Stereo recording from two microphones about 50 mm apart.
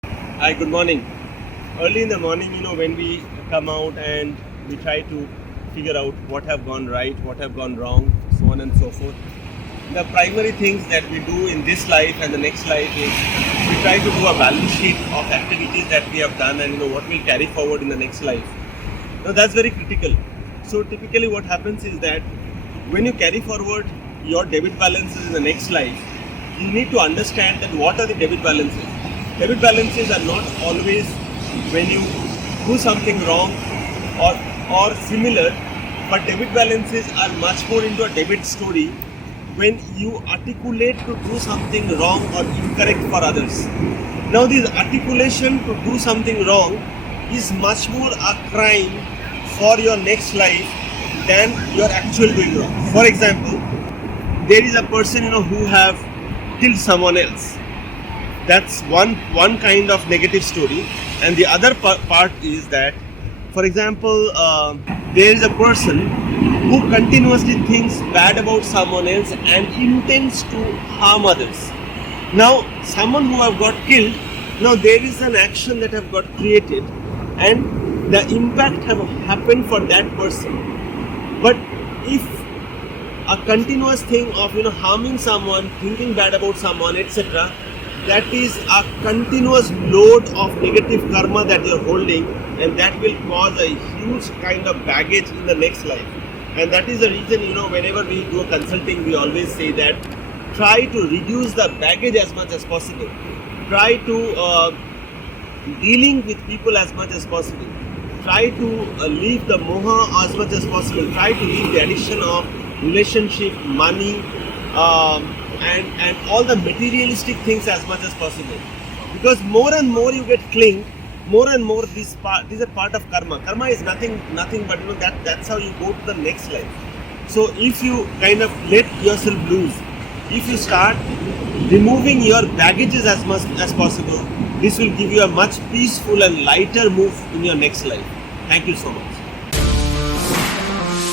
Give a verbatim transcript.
Hi, good morning. Early in the morning, you know, when we come out and we try to figure out what have gone right, what have gone wrong, so on and so forth. The primary things that we do in this life and the next life is we try to do a balance sheet of activities that we have done and you know what we'll carry forward in the next life. Now that's very critical. So typically what happens is that when you carry forward your debit balances in the next life, you need to understand that what are the debit balances. Debit balances are not always when you do something wrong or, or similar, but debit balances are much more into a debit story when you articulate to do something wrong or incorrect for others. Now this articulation to do something wrong is much more a crime for your next life than your actual doing wrong. For example, there is a person you know who have killed someone else. That's one one kind of negative story, and the other par- part is that, for example, uh, there is a person who continuously thinks bad about someone else and intends to harm others. Now, someone who have got killed, now there is an action that have got created, and the impact have happened for that person. But if a continuous thing of you know harming someone, thinking bad about someone, et cetera, that is a continuous load of negative karma that you are holding, and that will cause a huge kind of baggage in the next life. And that is the reason, you know, whenever we do consulting, we always say that try to reduce the baggage as much as possible. Try to uh, dealing with people as much as possible. Try to uh, leave the moha as much as possible. Try to leave the addiction of relationship, money, um, and, and all the materialistic things as much as possible. Because more and more you get cling, more and more this part, these are part of karma. Karma is nothing, nothing but you know that that's how you go to the next life. So if you kind of let yourself loose, if you start removing your baggages as much as possible, this will give you a much peaceful and lighter move in your next life. Thank you so much.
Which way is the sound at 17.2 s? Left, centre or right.
Left.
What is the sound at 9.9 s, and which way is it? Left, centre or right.
Speech, left.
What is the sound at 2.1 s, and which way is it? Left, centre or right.
Speech, left.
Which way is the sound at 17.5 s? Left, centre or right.
Left.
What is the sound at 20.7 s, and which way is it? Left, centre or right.
Speech, left.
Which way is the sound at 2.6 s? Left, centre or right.
Left.